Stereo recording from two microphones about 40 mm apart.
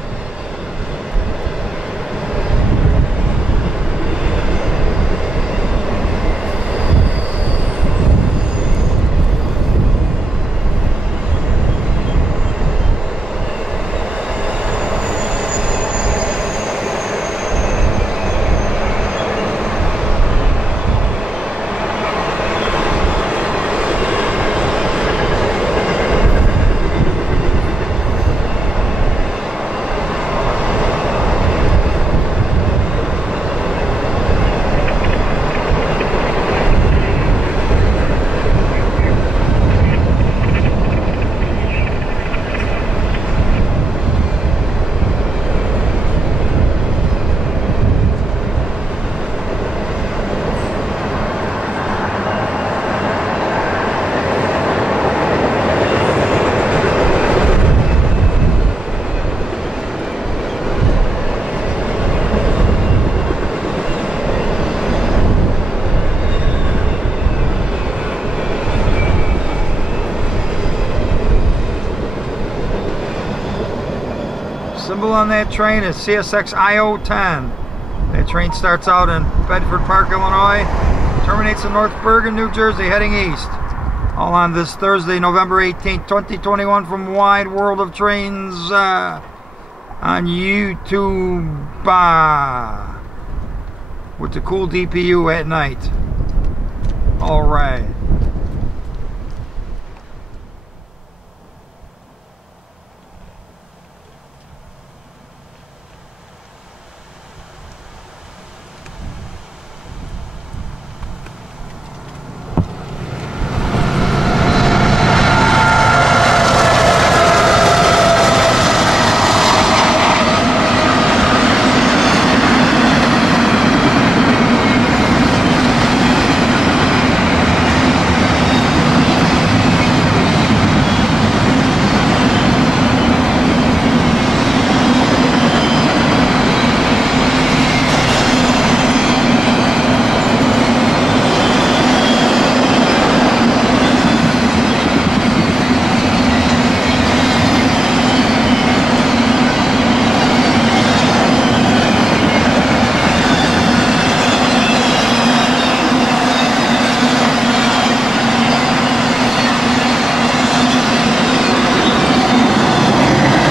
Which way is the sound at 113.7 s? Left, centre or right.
Centre.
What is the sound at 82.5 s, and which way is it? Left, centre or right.
Speech, centre.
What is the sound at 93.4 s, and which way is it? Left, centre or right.
Speech, centre.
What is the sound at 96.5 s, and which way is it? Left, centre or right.
Vehicle, centre.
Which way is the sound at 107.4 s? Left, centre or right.
Centre.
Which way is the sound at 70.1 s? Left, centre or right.
Centre.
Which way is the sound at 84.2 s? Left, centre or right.
Right.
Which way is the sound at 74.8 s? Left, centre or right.
Centre.